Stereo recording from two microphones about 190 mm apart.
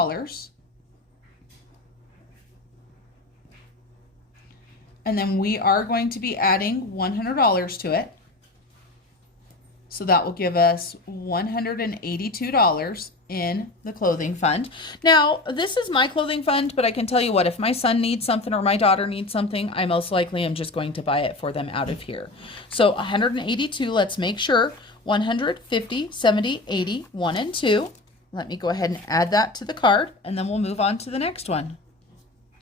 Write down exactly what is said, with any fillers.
colors. And then we are going to be adding one hundred dollars to it. So that will give us one hundred eighty-two dollars in the clothing fund. Now, this is my clothing fund, but I can tell you what, if my son needs something or my daughter needs something, I most likely am just going to buy it for them out of here. So one hundred eighty-two, let's make sure. one hundred, fifty, seventy, eighty, one and two. Let me go ahead and add that to the card, and then we'll move on to the next one.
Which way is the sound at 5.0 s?
50° left (ahead or behind).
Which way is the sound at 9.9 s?
50° left (ahead or behind).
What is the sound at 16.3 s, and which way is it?
A woman's voice, 30° left (ahead or behind).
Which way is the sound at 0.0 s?
50° left (ahead or behind).